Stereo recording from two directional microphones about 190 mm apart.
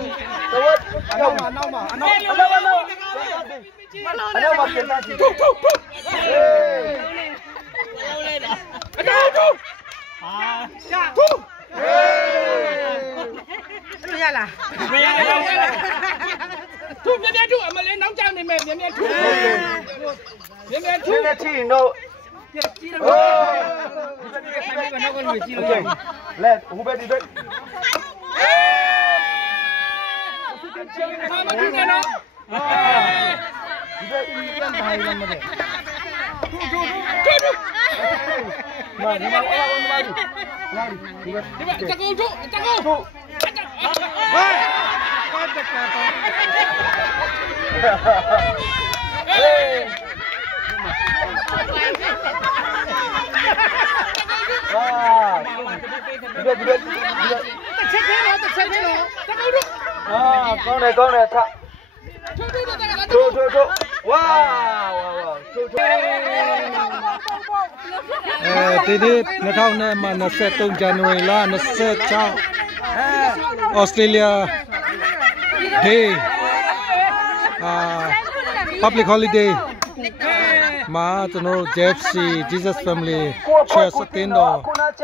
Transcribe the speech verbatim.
Ano ma, ano ma, ano, ano, ano, ano ma kita sih? Tuh, tuh, tuh. Ada, tuh. Ah, tuh. Itu ya lah. Tuh, dia dia tuh, amal nóng trang này mềm, dia dia tuh. Dia dia tuh. Dia chi no. Okay, let who bet it? Mama kita no. Cakul tu, cakul. Wah, juga juga juga. Cek dulu, cek dulu. Cakul tu. Ah, con này con này thạ. Chô chô chô. Wow, wow, chô chô. Eh, tini na thau na ma na set tung January la na set chao. Australia Day. Ah, public holiday. Ma, tu know, J F C Jesus Family Church Attendo.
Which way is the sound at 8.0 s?
25° left (ahead or behind).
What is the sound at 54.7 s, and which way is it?
Speech, 5° right (ahead or behind).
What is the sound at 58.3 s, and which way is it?
Speech, 40° left (ahead or behind).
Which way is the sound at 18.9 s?
10° left (ahead or behind).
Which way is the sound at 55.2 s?
10° left (ahead or behind).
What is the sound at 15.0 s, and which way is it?
Speech, 30° left (ahead or behind).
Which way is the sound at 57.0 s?
15° left (ahead or behind).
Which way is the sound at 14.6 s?
10° left (ahead or behind).